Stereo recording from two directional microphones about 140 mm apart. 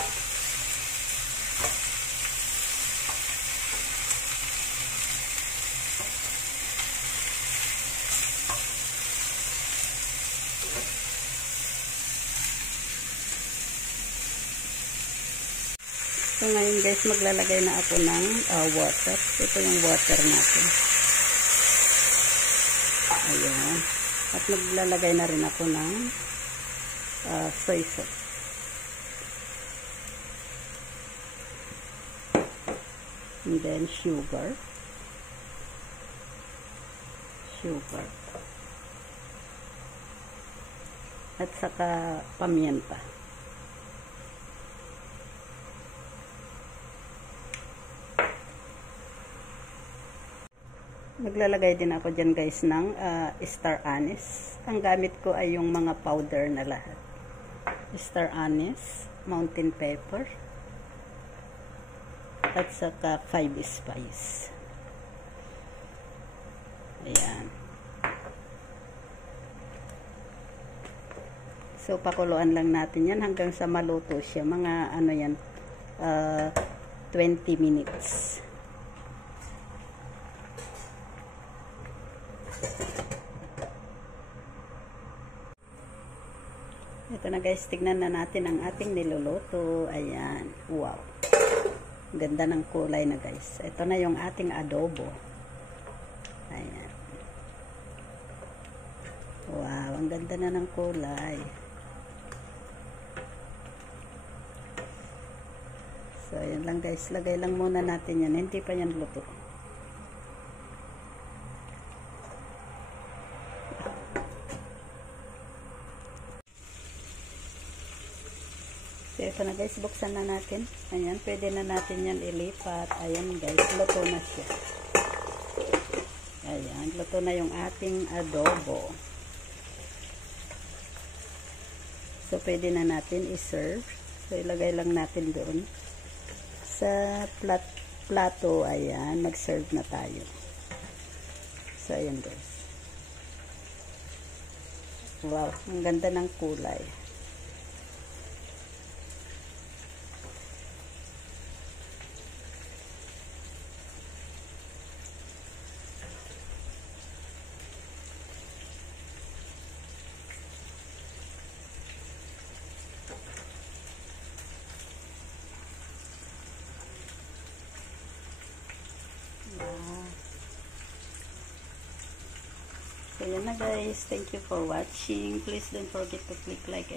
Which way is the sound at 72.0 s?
20° left (ahead or behind).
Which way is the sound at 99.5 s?
20° left (ahead or behind).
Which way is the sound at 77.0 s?
30° left (ahead or behind).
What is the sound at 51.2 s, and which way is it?
Speech, 15° left (ahead or behind).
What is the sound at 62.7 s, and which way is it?
Speech, 40° left (ahead or behind).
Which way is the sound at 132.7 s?
5° left (ahead or behind).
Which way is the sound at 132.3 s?
15° left (ahead or behind).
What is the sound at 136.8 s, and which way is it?
Speech, 20° left (ahead or behind).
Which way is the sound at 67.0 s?
30° left (ahead or behind).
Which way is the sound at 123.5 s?
35° right (ahead or behind).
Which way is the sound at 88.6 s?
15° left (ahead or behind).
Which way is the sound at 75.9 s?
25° left (ahead or behind).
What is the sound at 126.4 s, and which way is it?
Stir, centre (ahead or behind).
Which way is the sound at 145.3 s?
20° left (ahead or behind).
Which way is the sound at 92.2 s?
30° left (ahead or behind).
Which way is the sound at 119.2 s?
15° right (ahead or behind).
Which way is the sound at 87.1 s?
15° left (ahead or behind).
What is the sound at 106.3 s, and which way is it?
Speech, 20° left (ahead or behind).